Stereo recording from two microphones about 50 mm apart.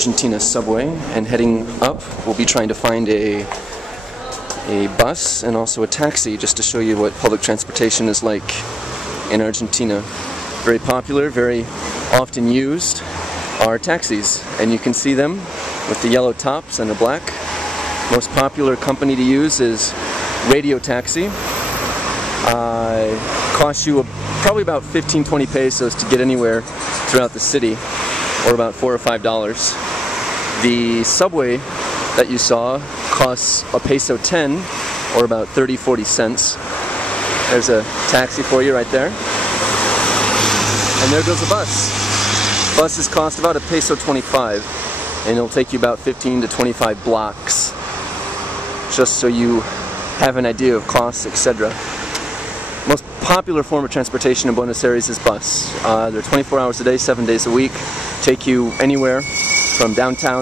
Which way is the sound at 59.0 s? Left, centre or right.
Right.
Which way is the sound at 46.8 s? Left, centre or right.
Centre.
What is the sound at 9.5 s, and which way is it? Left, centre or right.
Speech, centre.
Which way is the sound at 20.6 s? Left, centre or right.
Centre.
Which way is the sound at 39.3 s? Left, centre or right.
Left.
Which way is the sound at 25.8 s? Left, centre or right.
Centre.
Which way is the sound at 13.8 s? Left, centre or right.
Left.